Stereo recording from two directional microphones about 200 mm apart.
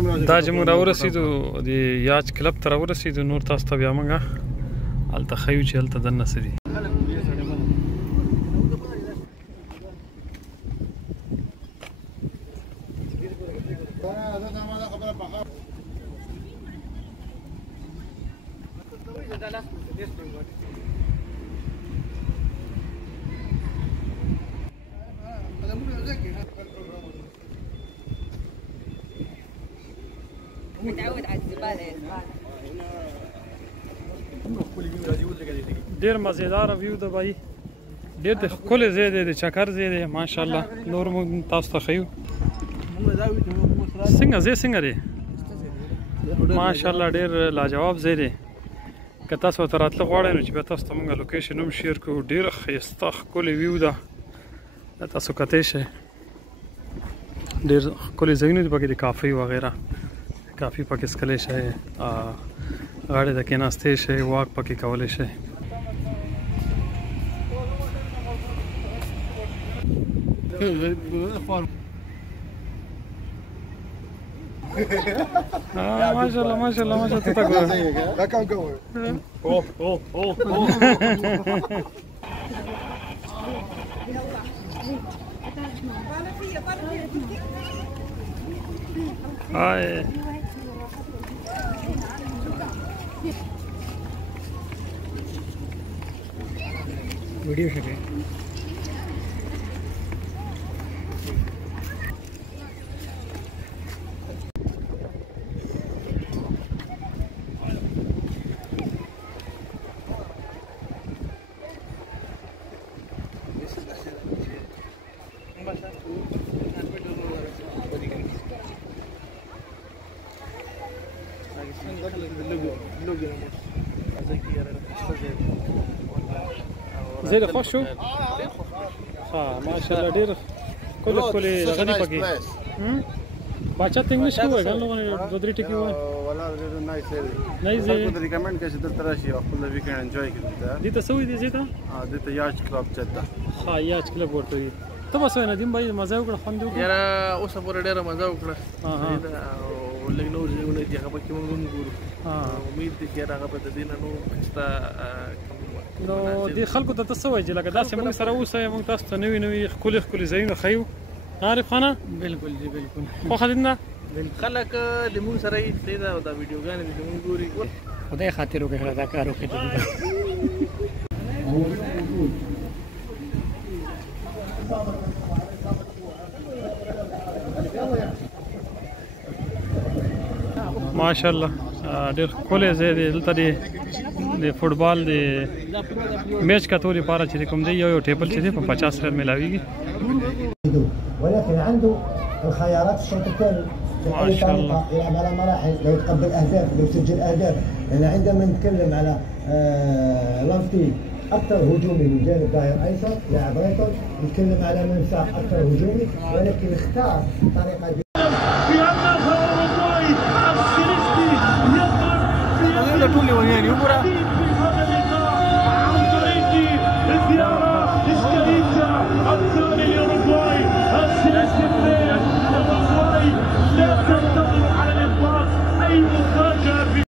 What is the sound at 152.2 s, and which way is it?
Speech, 20° right (ahead or behind).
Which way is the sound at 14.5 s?
25° right (ahead or behind).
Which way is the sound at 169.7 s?
15° right (ahead or behind).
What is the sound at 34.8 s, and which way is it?
Boat, 20° left (ahead or behind).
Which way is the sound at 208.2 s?
5° right (ahead or behind).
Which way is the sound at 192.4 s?
20° left (ahead or behind).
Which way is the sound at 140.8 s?
35° right (ahead or behind).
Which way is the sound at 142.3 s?
10° left (ahead or behind).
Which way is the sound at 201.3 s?
60° left (ahead or behind).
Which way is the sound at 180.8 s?
5° left (ahead or behind).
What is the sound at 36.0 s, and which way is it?
Speech, 10° right (ahead or behind).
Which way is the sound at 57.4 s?
25° left (ahead or behind).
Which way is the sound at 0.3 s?
15° left (ahead or behind).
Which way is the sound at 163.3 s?
25° left (ahead or behind).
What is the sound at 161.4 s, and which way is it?
Speech, 35° left (ahead or behind).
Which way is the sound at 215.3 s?
Centre (ahead or behind).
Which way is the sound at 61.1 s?
15° left (ahead or behind).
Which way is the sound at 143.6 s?
30° right (ahead or behind).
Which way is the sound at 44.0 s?
5° left (ahead or behind).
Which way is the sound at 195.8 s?
40° left (ahead or behind).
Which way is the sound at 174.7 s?
20° right (ahead or behind).